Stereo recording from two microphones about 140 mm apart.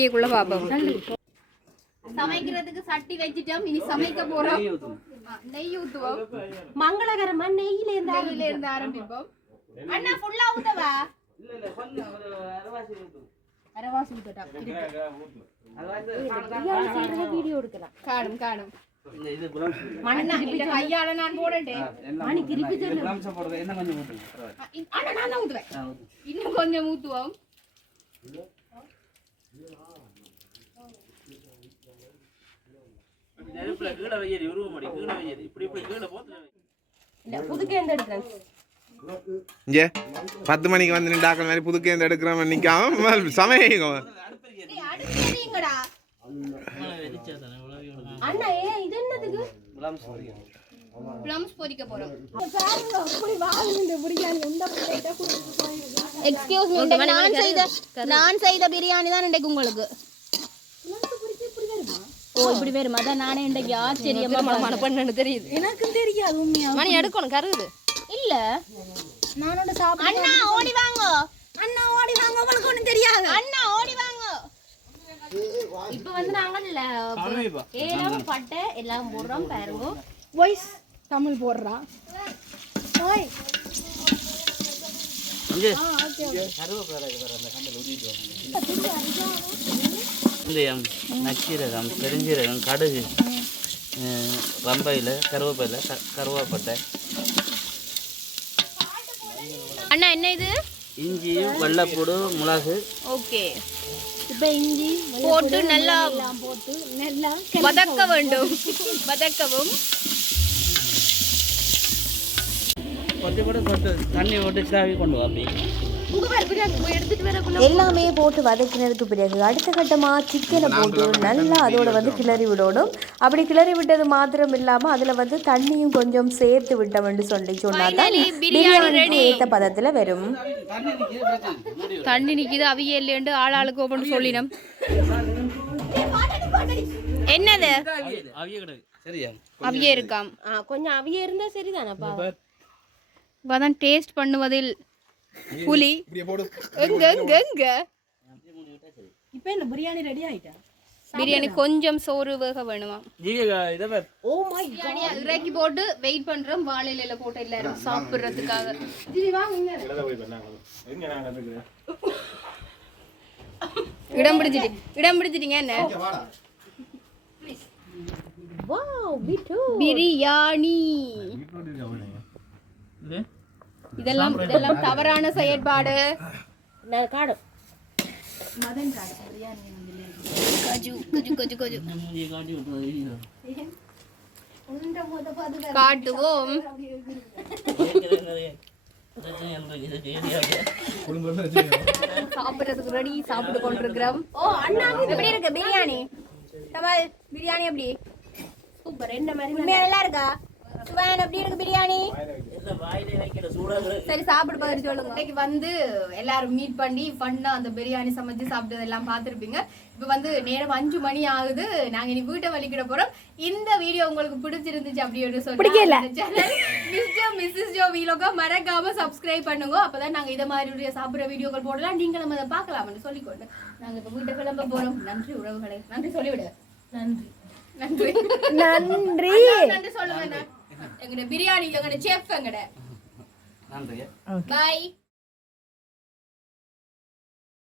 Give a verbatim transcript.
குள்ள பாப்போம். சமைக்கிறதுக்கு சட்டி வெச்சிட்டோம். இனி சமைக்க போறோம். நெய் ஊத்துவோம். மங்களகரமா நெய்யில இருந்து நெய்யில இருந்து ஆரம்பிப்போம். அண்ணா ஃபுல்லா ஊத்தவா? இல்ல இல்ல கொஞ்சம் ஒரு அரவாசி ஊத்து. அரவாசி ஊத்தட்டா. அரவாசி செய்யற வீடியோ எடுக்கலாம். காணும் காணும். இது குலாம் மண்ணா இந்த கையால நான் போடுறேன். மணி திருப்பி தரணும். குலாம் போடுறது என்ன கொஞ்சம் ஊத்துங்க. அண்ணா நான் ஊத்துறேன். இன்னும் கொஞ்சம் ஊத்துவோம். நெருப்புல கீழ வையறி உருவ மாடி கீழ வையறி இப்படி இப்படி கீழ போத்து இல்ல புதுக்கேந்த எடுக்கறேன். இங்க பத்து மணிக்கு வந்து நிண்டாக்க மாதிரி புதுக்கேந்த எடுக்கறவ நிக்காம சமையங்க. ஏய் அடுப்பேறீங்கடா. அண்ணா ஏ இது என்னதுக்கு? பிளம்ஸ் பொரிக்க. பிளம்ஸ் பொரிக்க போறோம். பாருங்க அப்படி வாங்குங்க பிரியாணி எந்த பிளேட்டா குடுங்க. எக்ஸ்கியூஸ் மீ நான் செய்த நான் செய்த பிரியாணி தான் இன்னைக்கு உங்களுக்கு. பிளம்ஸ் பொரிக்க இப்படி வருமா? ஓ இப்படி வேற மத நானே இன்னைக்கு ஆச்சரியமா மன பண்ணனு தெரியுது. எனக்கும் தெரியாது உண்மையா. மணி எடுக்கணும் கருது. இல்ல நானோட சாப்பிடு. அண்ணா ஓடி வாங்க. அண்ணா ஓடி வாங்க. உங்களுக்கு ஒண்ணும் தெரியாது. அண்ணா ஓடி வாங்க. இப்போ வந்து நாங்கல்ல ஏலம் பட்டை எல்லாம் போடுறோம் பாருங்க. வாய்ஸ் தமிழ் போடுறா. ஓய் இங்க ஆ ஓகே ஓகே. கருவேப்பிலை வர அந்த கண்டல ஊதிட்டு வாங்க. வெந்தயம், நச்சீரகம், பெருஞ்சீரகம், கடுகு, ரம்பையில் கருவேப்பிலை, கருவேப்பட்டை. அண்ணா என்ன இது? இஞ்சி, வெள்ளைப்பூடு, மிளகு. ஓகே. இப்போ இஞ்சி போட்டு நல்லா போட்டு நல்லா வதக்க வேண்டும். வதக்கவும் கொஞ்சம் கூட போட்டு தண்ணி போட்டு சாவி கொண்டு வா. எல்லாமே போட்டு வதக்கினதுக்கு பிறகு அடுத்த கட்டமாக சிக்கனை போட்டு நல்லா அதோட வந்து கிளறி விடணும். அப்படி கிளறி விட்டது மாத்திரம் இல்லாமல் அதில் வந்து தண்ணியும் கொஞ்சம் சேர்த்து விட்டோம்னு சொல்லி சொன்னாதான் பிரியாணிக்கு ஏற்ற பதத்தில் வரும். தண்ணி நிற்கிது அவியல்லேண்டு ஆள் ஆளுக்கு ஓப்பன் சொல்லினோம். என்னது அவிய இருக்காம்? கொஞ்சம் அவிய இருந்தா சரிதானப்பா. இப்பதான் டேஸ்ட் பண்ணுவதில் புலி எங்க எங்க எங்க இப்போ என்ன பிரியாணி ரெடி ஆயிட்டா? பிரியாணி கொஞ்சம் சோறு வேக வேணுமா? Oh my God. இறக்கி போட்டு வெயிட் பண்றோம். வாழை இலையில போட்டு எல்லாரும் சாப்பிடுறதுக்காக. ஜி வாங்க எங்க நாங்க வந்துக்கிறோம். இடம் பிடிச்சிட்டு இடம் பிடிச்சிட்டீங்க என்ன? வாவ் பிட்டு பிரியாணி. இதெல்லாம் இதெல்லாம் தவறான செயற்பாடு. நான் காடு மதன் காடு பிரியாணி வந்து கஜு கஜு கஜு கஜு நீ காட்டி விட்டு உண்ட போத பாது காட்டுவோம். சாப்பிடுறதுக்கு ரெடி சாப்பிட்டு கொண்டிருக்கிறோம். ஓ அண்ணா எப்படி இருக்கு பிரியாணி? தமால் பிரியாணி எப்படி? சூப்பர். என்ன மாதிரி நல்லா இருக்கா? சுவான் எப்படி இருக்கு பிரியாணி? சரி சாப்பிடு பாரு சொல்லுங்க. இன்னைக்கு வந்து எல்லாரும் மீட் பண்ணி ஃபன்னா அந்த பிரியாணி சமைச்சு சாப்பிட்டது எல்லாம் பார்த்துருப்பீங்க. இப்போ வந்து நேரம் அஞ்சு மணி ஆகுது. நாங்க இனி வீட்டை வலிக்கிட போறோம். இந்த வீடியோ உங்களுக்கு பிடிச்சிருந்துச்சு அப்படின்னு சொல்லி மிஸ்டர் மிஸ்ஸஸ் ஜோ வீலோக மறக்காம சப்ஸ்கிரைப் பண்ணுங்க. அப்பதான் நாங்க இதை மாதிரி சாப்பிடுற வீடியோக்கள் போடலாம். நீங்களும் அதை பார்க்கலாம்னு சொல்லிக்கொண்டு நாங்க இப்ப வீட்டை கிளம்ப போறோம். நன்றி உறவுகளை. நன்றி சொல்லிவிடு. நன்றி நன்றி நன்றி நன்றி சொல்லுங்க. எங்கட பிரியாணி எங்கட செஃப் எங்கட நன்றி. பை.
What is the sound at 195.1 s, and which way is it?
A woman's voice, 10° left (ahead or behind).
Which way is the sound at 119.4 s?
10° right (ahead or behind).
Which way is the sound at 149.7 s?
65° right (ahead or behind).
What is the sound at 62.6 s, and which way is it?
Speech, 10° right (ahead or behind).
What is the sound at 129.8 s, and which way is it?
Speech, 15° right (ahead or behind).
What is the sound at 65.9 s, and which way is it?
Speech, 90° left.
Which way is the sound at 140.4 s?
50° right (ahead or behind).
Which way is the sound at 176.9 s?
45° right (ahead or behind).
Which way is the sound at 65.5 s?
75° left (ahead or behind).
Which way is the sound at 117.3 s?
5° left (ahead or behind).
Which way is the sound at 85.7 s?
55° right (ahead or behind).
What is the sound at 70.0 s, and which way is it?
A child's voice, 5° left (ahead or behind).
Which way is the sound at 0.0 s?
15° left (ahead or behind).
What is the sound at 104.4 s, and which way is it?
Frying, 55° right (ahead or behind).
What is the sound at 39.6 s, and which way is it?
Speech, 5° left (ahead or behind).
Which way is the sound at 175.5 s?
30° left (ahead or behind).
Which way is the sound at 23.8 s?
5° left (ahead or behind).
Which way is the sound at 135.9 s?
30° right (ahead or behind).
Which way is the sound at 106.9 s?
55° right (ahead or behind).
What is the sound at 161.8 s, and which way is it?
A woman's voice, 30° right (ahead or behind).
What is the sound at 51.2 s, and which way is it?
A woman's voice, 20° left (ahead or behind).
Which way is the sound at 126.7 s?
5° right (ahead or behind).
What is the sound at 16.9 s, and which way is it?
Speech, 60° right (ahead or behind).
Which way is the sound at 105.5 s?
Centre (ahead or behind).